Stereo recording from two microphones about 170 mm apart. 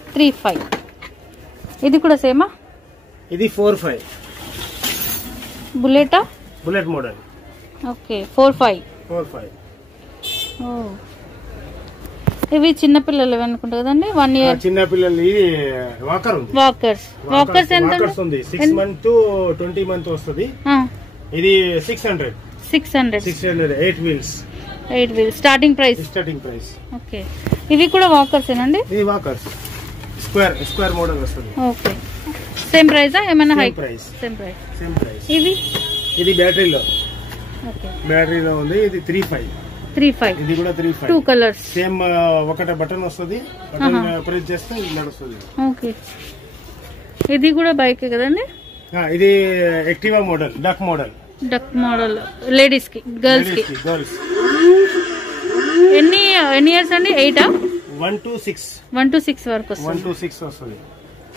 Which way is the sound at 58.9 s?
Centre (ahead or behind).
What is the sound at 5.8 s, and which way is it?
Speech, centre (ahead or behind).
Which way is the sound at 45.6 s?
5° right (ahead or behind).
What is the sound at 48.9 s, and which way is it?
Speech, 65° left (ahead or behind).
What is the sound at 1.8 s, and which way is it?
Speech, 10° right (ahead or behind).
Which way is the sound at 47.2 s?
10° right (ahead or behind).